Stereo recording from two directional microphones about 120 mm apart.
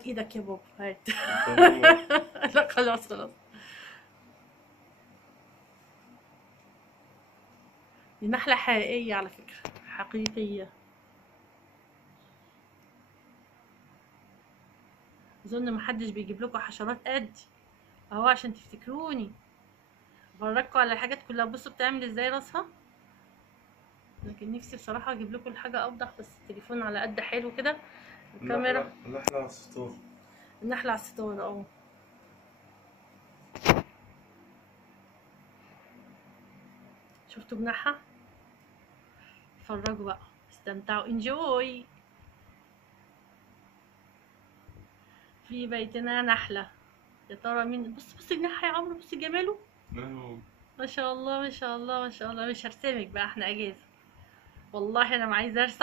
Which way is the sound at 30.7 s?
Centre (ahead or behind).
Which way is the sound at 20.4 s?
25° right (ahead or behind).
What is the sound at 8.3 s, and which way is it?
Speech, 5° right (ahead or behind).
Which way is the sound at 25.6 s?
20° right (ahead or behind).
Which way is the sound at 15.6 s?
20° right (ahead or behind).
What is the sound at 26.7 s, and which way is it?
A woman's voice, 10° right (ahead or behind).